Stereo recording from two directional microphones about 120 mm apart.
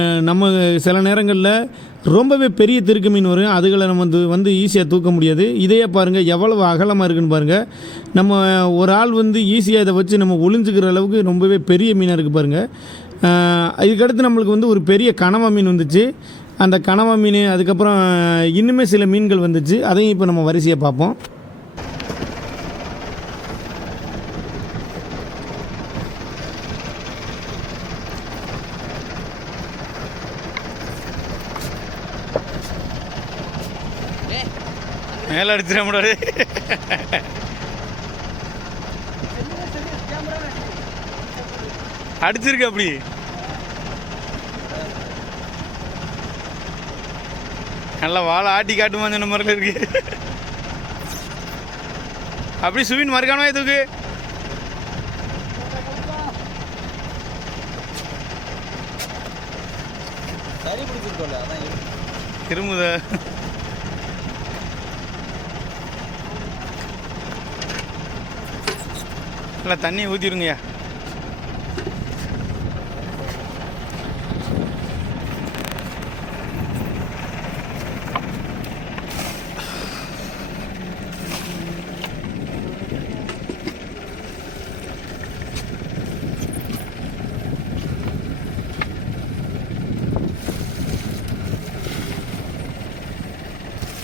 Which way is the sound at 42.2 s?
Centre (ahead or behind).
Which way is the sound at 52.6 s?
Centre (ahead or behind).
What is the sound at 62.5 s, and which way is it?
Speech, 5° right (ahead or behind).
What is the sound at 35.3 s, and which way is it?
Speech, centre (ahead or behind).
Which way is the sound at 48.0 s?
Centre (ahead or behind).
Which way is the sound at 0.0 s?
45° left (ahead or behind).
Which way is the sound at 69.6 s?
20° right (ahead or behind).